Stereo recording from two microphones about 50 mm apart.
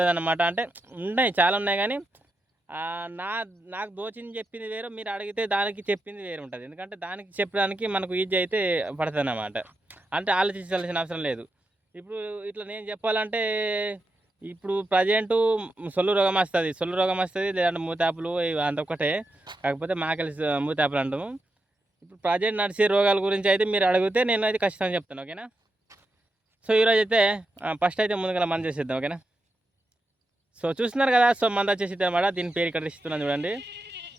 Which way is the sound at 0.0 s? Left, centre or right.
Right.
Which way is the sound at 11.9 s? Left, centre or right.
Right.